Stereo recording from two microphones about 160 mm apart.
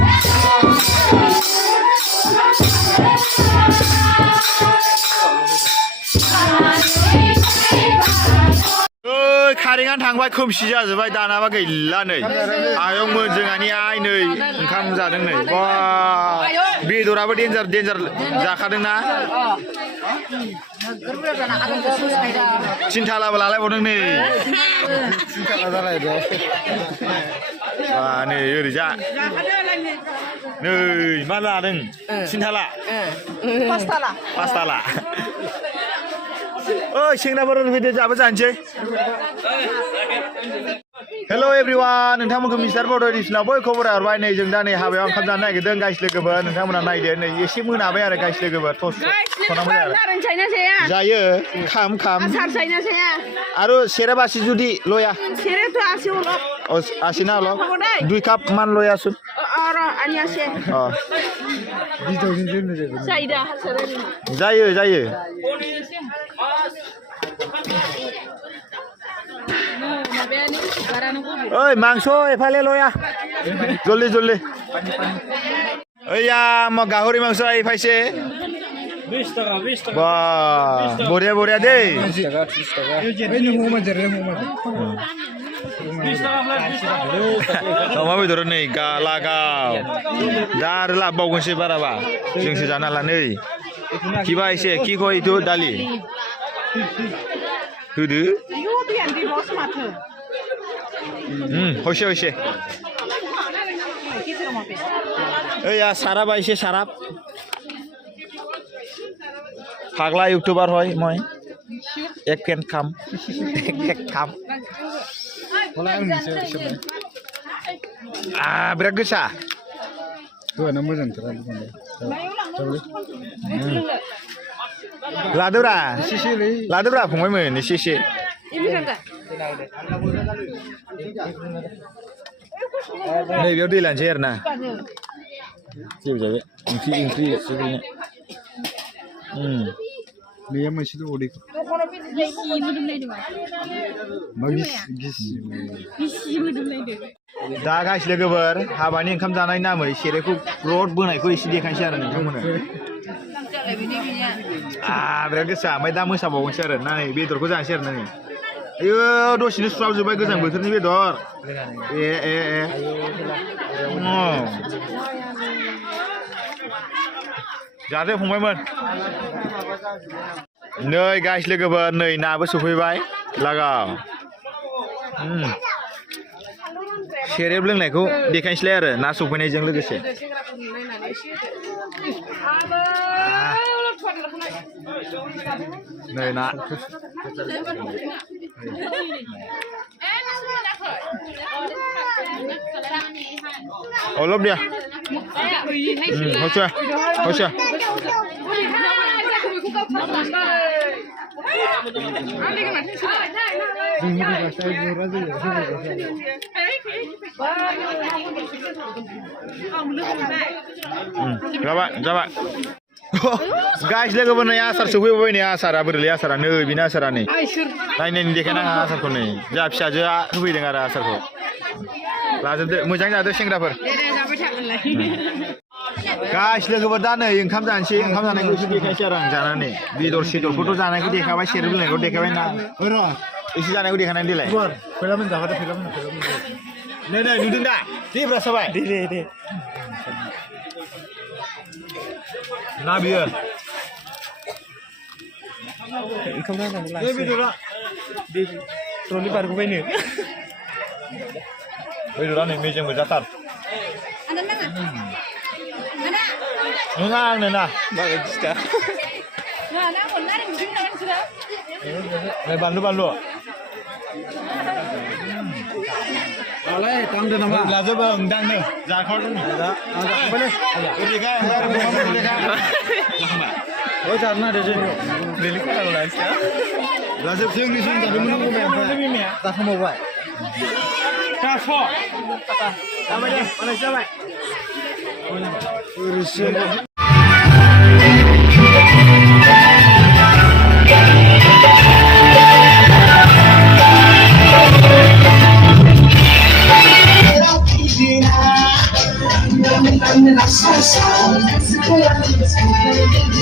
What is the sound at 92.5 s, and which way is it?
Speech, 25° left (ahead or behind).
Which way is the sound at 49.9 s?
25° right (ahead or behind).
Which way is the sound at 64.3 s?
10° left (ahead or behind).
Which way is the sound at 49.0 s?
90° right.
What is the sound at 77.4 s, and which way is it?
Speech, 10° left (ahead or behind).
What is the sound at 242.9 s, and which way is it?
A man's voice, 10° left (ahead or behind).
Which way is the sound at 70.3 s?
25° left (ahead or behind).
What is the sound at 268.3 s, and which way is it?
A man's voice, 70° left (ahead or behind).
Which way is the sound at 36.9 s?
15° right (ahead or behind).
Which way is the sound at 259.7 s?
50° right (ahead or behind).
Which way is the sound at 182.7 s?
55° left (ahead or behind).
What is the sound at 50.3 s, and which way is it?
A woman's voice, 5° right (ahead or behind).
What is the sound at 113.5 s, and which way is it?
Speech, 25° right (ahead or behind).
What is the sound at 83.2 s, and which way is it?
A man's voice, 90° left.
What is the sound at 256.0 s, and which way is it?
Chatter, 70° right (ahead or behind).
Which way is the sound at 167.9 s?
5° right (ahead or behind).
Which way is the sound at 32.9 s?
25° left (ahead or behind).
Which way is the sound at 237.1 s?
70° left (ahead or behind).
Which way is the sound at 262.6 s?
15° left (ahead or behind).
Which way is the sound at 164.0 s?
5° left (ahead or behind).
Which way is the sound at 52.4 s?
10° left (ahead or behind).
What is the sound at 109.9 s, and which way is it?
A man's voice, 10° right (ahead or behind).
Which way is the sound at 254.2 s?
65° right (ahead or behind).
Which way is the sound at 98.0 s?
10° left (ahead or behind).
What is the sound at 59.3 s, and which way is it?
Snicker, 20° left (ahead or behind).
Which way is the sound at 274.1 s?
30° left (ahead or behind).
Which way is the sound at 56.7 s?
20° left (ahead or behind).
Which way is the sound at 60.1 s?
15° right (ahead or behind).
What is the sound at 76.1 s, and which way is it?
Speech, centre (ahead or behind).